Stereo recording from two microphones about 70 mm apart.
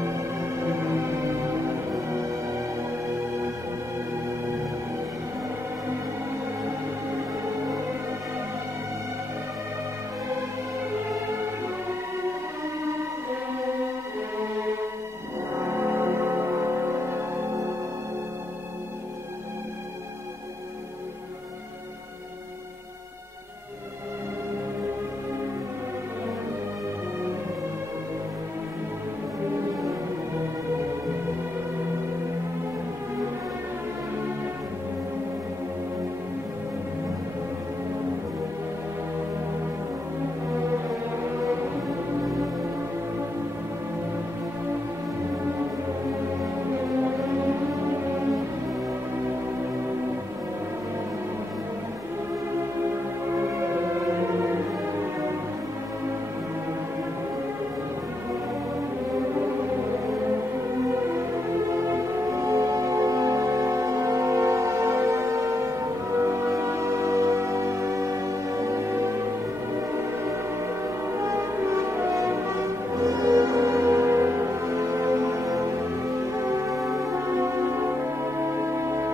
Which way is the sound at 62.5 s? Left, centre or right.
Right.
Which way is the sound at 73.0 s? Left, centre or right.
Right.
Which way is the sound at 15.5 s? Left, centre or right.
Right.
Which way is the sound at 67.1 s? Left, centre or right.
Right.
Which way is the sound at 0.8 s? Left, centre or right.
Right.